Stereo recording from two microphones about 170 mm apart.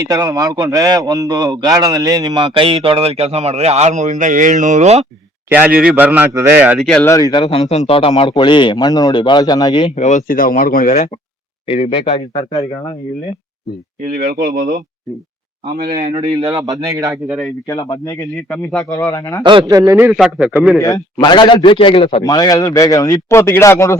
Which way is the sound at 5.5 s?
10° right (ahead or behind).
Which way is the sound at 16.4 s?
20° right (ahead or behind).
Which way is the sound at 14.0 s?
60° right (ahead or behind).